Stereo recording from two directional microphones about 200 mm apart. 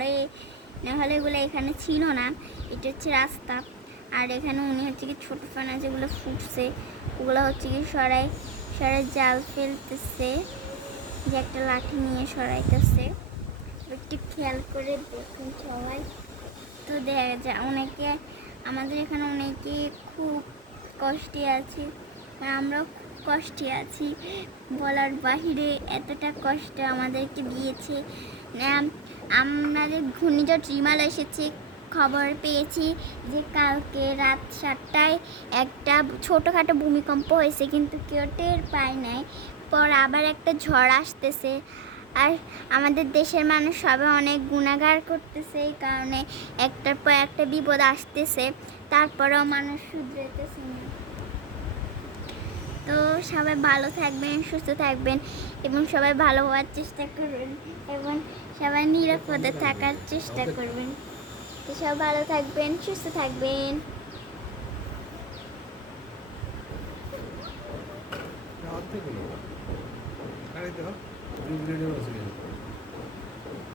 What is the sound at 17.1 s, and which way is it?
A woman's voice, 60° right (ahead or behind).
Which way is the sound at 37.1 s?
60° right (ahead or behind).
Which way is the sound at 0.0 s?
60° right (ahead or behind).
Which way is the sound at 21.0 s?
60° right (ahead or behind).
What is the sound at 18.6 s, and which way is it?
A child's voice, 60° right (ahead or behind).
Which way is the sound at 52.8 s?
65° right (ahead or behind).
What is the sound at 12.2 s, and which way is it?
A woman's voice, 55° right (ahead or behind).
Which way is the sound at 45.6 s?
55° right (ahead or behind).